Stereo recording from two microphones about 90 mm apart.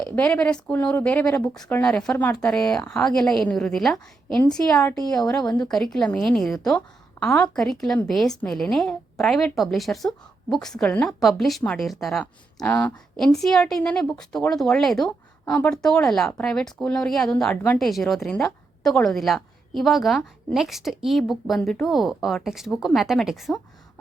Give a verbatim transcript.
ಬೇರೆ ಬೇರೆ ಸ್ಕೂಲ್ನವರು ಬೇರೆ ಬೇರೆ ಬುಕ್ಸ್ಗಳನ್ನ ರೆಫರ್ ಮಾಡ್ತಾರೆ ಹಾಗೆಲ್ಲ ಏನು ಇರೋದಿಲ್ಲ. ಎನ್ ಸಿ ಆರ್ ಟಿ ಅವರ ಒಂದು ಕರಿಕ್ಯುಲಮ್ ಏನಿರುತ್ತೋ ಆ ಕರಿಕ್ಯುಲಮ್ ಬೇಸ್ ಮೇಲೇ ಪ್ರೈವೇಟ್ ಪಬ್ಲಿಷರ್ಸು ಬುಕ್ಸ್ಗಳನ್ನ ಪಬ್ಲಿಷ್ ಮಾಡಿರ್ತಾರೆ. ಎನ್ ಸಿ ಆರ್ ಟಿಯಿಂದನೇ ಬುಕ್ಸ್ ತೊಗೊಳ್ಳೋದು ಒಳ್ಳೆಯದು, ಬಟ್ ತೊಗೊಳ್ಳಲ್ಲ. ಪ್ರೈವೇಟ್ ಸ್ಕೂಲ್ನವರಿಗೆ ಅದೊಂದು ಅಡ್ವಾಂಟೇಜ್ ಇರೋದ್ರಿಂದ ತೊಗೊಳ್ಳೋದಿಲ್ಲ. ಇವಾಗ ನೆಕ್ಸ್ಟ್ ಈ ಬುಕ್ ಬಂದುಬಿಟ್ಟು ಟೆಕ್ಸ್ಟ್ ಬುಕ್ಕು ಮ್ಯಾಥಮೆಟಿಕ್ಸು.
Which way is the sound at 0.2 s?
10° left (ahead or behind).